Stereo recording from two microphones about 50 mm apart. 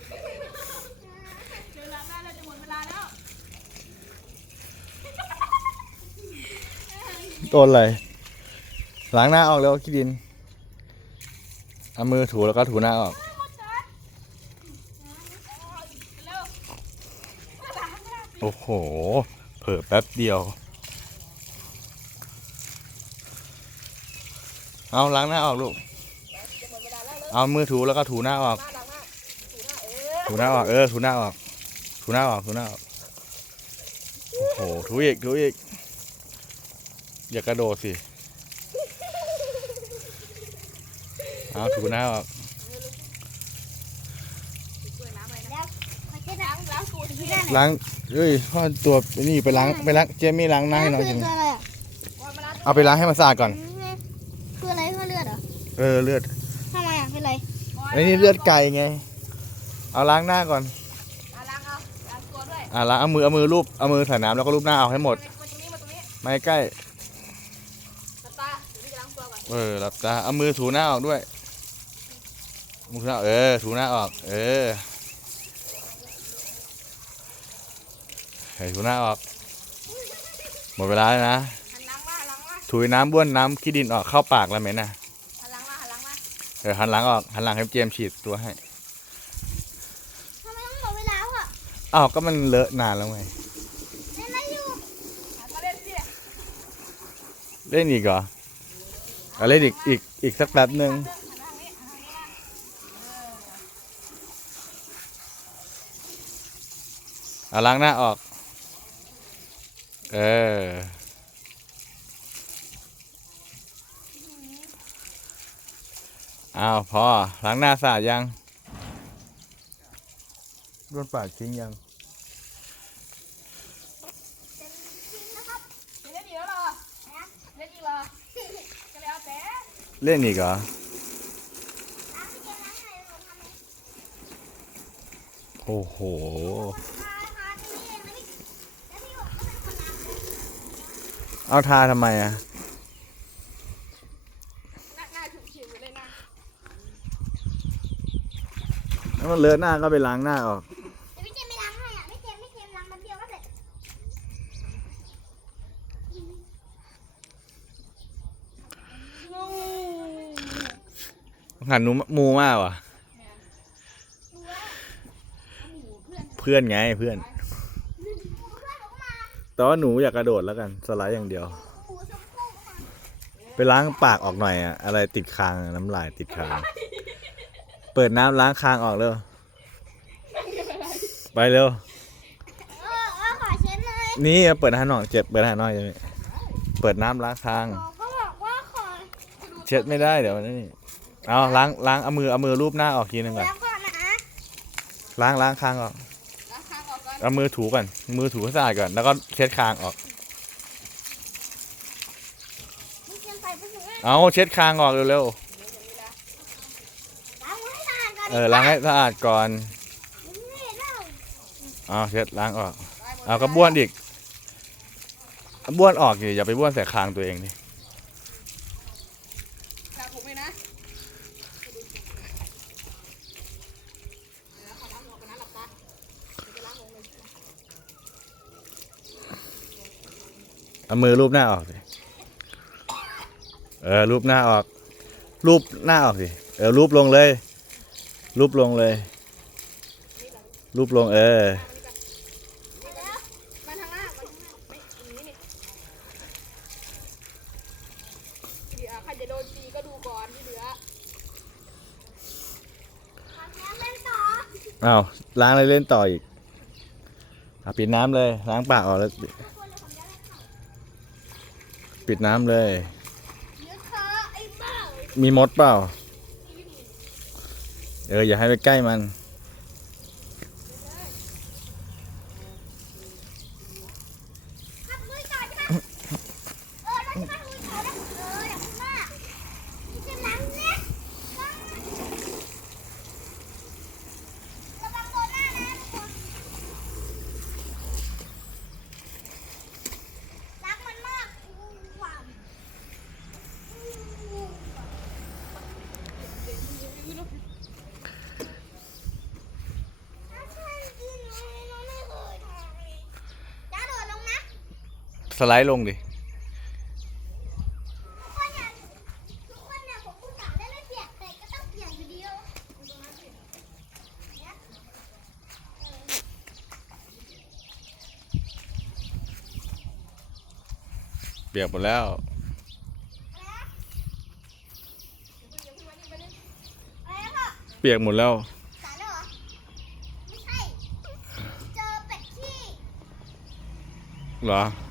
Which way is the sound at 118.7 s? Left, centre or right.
Right.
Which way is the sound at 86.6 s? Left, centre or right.
Left.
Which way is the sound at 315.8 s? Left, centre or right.
Left.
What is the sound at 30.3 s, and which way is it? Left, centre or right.
Speech, left.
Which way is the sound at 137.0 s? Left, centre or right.
Right.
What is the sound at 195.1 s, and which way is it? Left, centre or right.
Speech, left.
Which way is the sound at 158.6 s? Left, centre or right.
Centre.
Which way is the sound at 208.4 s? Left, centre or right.
Left.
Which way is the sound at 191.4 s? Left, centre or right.
Left.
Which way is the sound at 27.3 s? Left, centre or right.
Left.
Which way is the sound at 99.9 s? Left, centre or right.
Left.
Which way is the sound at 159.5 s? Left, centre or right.
Left.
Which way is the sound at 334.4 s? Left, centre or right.
Left.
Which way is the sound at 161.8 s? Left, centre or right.
Left.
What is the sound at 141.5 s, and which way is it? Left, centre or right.
Speech, left.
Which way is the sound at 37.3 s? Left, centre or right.
Centre.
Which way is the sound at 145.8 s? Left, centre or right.
Left.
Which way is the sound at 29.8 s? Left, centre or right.
Right.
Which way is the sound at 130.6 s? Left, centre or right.
Centre.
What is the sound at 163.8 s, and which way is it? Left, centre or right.
Music, centre.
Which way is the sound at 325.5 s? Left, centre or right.
Centre.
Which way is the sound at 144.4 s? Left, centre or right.
Left.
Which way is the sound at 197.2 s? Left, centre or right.
Left.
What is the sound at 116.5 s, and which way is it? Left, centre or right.
Speech, left.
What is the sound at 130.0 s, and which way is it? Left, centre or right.
Speech, left.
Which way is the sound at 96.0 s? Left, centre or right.
Left.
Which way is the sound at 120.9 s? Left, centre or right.
Right.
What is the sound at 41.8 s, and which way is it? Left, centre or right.
Speech, centre.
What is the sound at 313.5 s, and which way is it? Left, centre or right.
Horse, right.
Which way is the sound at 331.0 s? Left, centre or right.
Left.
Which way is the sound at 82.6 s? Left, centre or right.
Left.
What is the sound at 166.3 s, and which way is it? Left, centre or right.
Speech, left.